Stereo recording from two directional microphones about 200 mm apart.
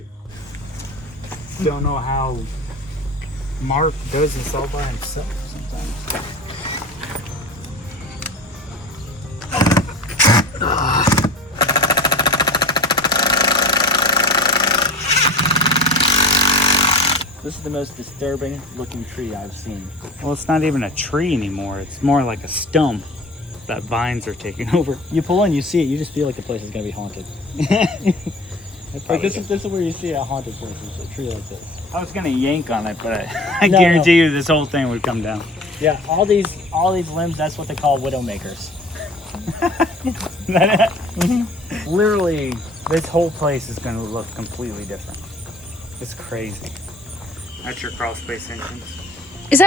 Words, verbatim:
Don't know how Mark does this all by himself sometimes. Ah. This is the most disturbing looking tree I've seen. Well, it's not even a tree anymore. It's more like a stump that vines are taking over. You pull in, you see it, you just feel like the place is going to be haunted. Like this is, this is where you see a haunted place, it's a tree like this. I was going to yank on it, but I, I no, guarantee no. you this whole thing would come down. Yeah, all these all these limbs, that's what they call widowmakers. mm-hmm. Literally, this whole place is going to look completely different. It's crazy. That's your crawl space entrance.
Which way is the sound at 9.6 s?
20° left (ahead or behind).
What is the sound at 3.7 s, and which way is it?
Speech, 35° left (ahead or behind).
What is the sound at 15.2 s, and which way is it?
Vehicle, 25° left (ahead or behind).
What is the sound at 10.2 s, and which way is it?
Music, 20° left (ahead or behind).